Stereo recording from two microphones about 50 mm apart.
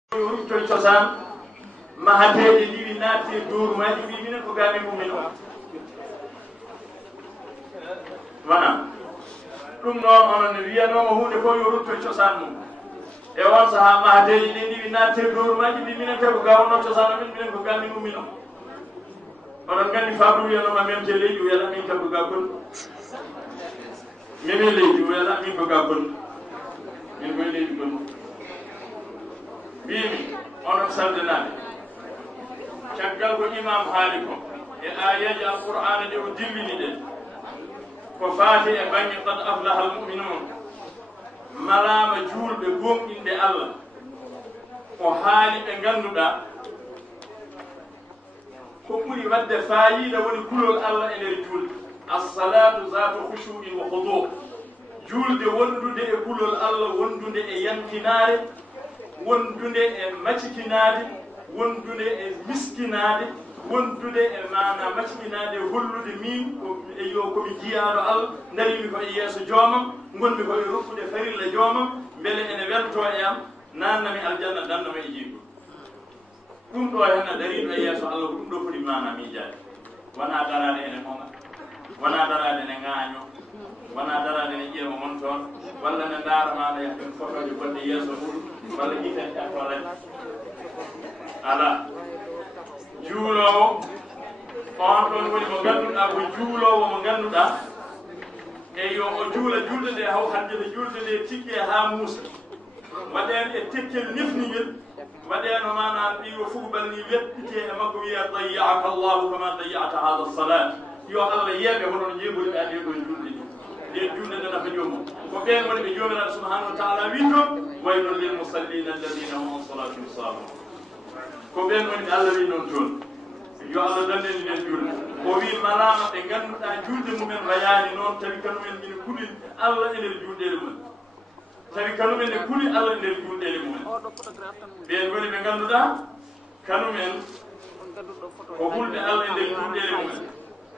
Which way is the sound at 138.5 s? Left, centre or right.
Centre.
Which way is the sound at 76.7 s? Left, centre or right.
Centre.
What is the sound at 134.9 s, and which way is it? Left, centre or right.
A man's voice, centre.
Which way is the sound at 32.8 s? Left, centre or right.
Centre.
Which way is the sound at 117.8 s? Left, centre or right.
Centre.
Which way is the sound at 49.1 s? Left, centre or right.
Centre.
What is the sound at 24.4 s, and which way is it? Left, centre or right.
A man's voice, centre.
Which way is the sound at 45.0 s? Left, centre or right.
Centre.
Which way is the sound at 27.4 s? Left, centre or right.
Centre.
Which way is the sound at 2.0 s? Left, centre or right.
Centre.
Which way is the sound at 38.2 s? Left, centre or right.
Centre.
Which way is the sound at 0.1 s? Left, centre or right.
Centre.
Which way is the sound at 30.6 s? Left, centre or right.
Centre.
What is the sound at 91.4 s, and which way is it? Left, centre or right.
A man's voice, centre.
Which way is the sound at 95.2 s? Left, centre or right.
Centre.